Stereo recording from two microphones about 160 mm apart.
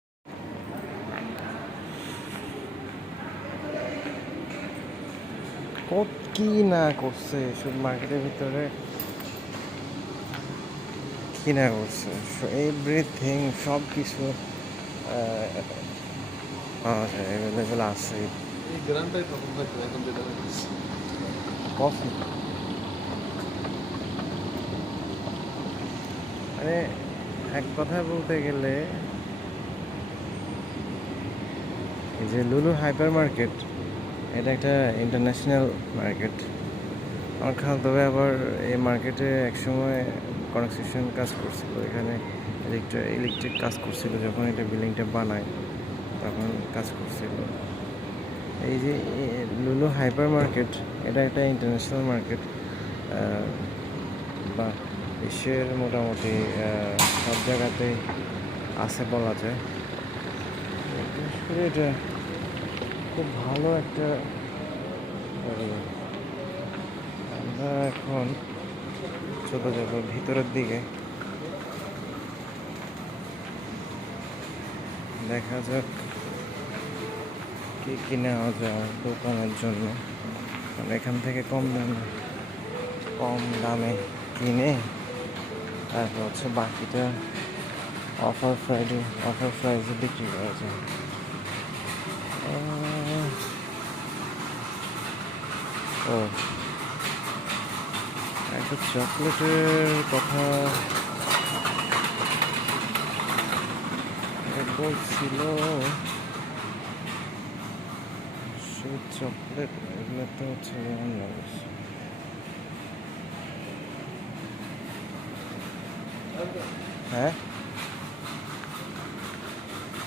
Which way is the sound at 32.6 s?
20° left (ahead or behind).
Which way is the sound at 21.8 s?
20° left (ahead or behind).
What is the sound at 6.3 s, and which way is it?
Speech, 25° left (ahead or behind).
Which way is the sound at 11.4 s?
10° left (ahead or behind).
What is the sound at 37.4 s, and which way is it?
Speech, 10° left (ahead or behind).